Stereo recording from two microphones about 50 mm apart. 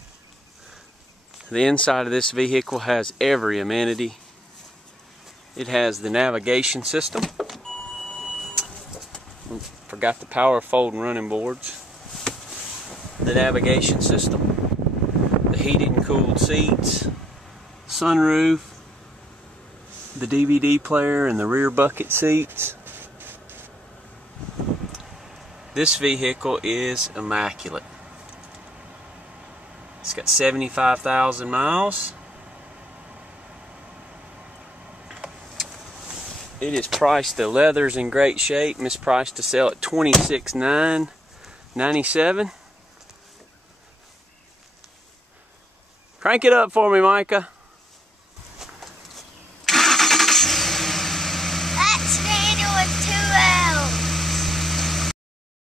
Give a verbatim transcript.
The inside of this vehicle has every amenity. It has the navigation system. Forgot the power fold and running boards. The navigation system. The heated and cooled seats. Sunroof. The D V D player and the rear bucket seats. This vehicle is immaculate. It's got seventy-five thousand miles. It is priced, the leather's in great shape, and it's priced to sell at twenty-six thousand nine hundred ninety-seven dollars. Crank it up for me, Micah.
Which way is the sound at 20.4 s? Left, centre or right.
Right.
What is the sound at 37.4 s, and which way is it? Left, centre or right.
Speech, right.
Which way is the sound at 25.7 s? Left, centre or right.
Centre.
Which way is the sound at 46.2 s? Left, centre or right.
Right.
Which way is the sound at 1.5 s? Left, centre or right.
Centre.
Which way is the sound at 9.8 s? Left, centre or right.
Right.